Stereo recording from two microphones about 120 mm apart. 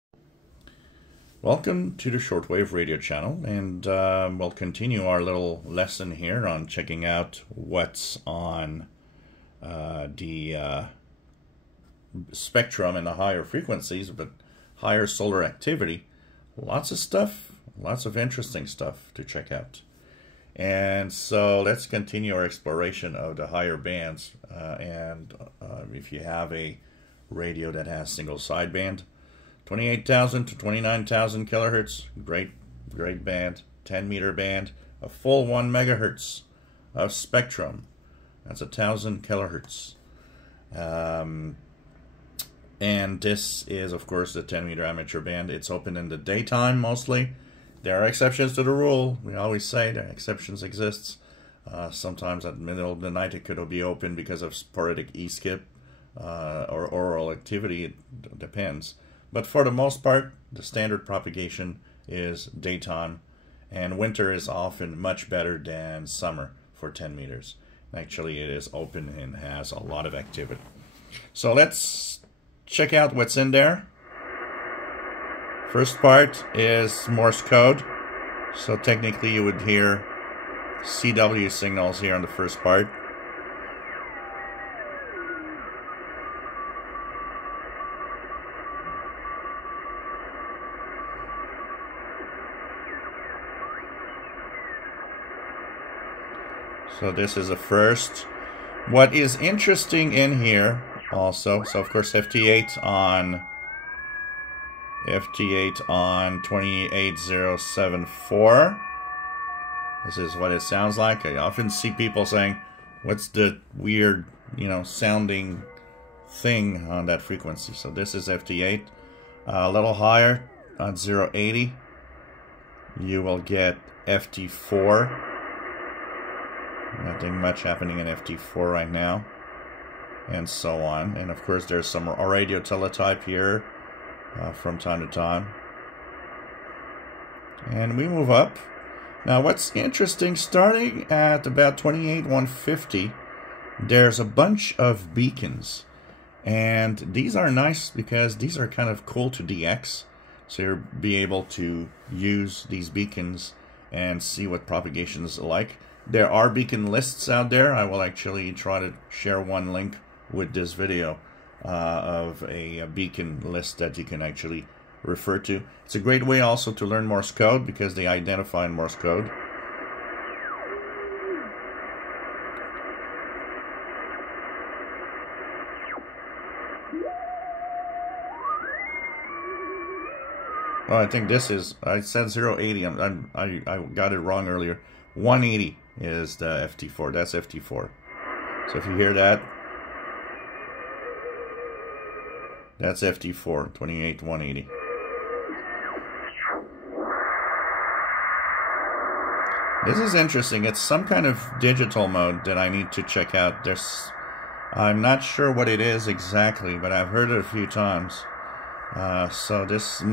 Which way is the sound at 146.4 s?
55° left (ahead or behind).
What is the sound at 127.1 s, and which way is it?
Speech, 40° left (ahead or behind).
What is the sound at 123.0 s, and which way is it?
Speech, 35° left (ahead or behind).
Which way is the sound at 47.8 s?
55° left (ahead or behind).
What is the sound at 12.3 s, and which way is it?
Speech, 45° left (ahead or behind).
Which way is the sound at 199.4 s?
40° left (ahead or behind).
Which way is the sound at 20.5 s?
55° left (ahead or behind).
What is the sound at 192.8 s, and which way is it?
Speech, 35° left (ahead or behind).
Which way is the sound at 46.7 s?
40° left (ahead or behind).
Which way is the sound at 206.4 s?
40° left (ahead or behind).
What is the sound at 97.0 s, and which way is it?
Speech, 40° left (ahead or behind).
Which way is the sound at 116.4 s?
55° left (ahead or behind).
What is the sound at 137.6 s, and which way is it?
Speech, 40° left (ahead or behind).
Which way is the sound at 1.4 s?
40° left (ahead or behind).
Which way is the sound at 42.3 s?
40° left (ahead or behind).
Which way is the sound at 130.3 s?
40° left (ahead or behind).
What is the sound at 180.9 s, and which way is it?
Speech, 40° left (ahead or behind).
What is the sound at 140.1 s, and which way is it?
Speech, 40° left (ahead or behind).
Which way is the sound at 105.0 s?
45° left (ahead or behind).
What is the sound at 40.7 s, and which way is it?
Mantra, 35° left (ahead or behind).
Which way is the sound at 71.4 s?
55° left (ahead or behind).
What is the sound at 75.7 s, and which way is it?
Speech, 45° left (ahead or behind).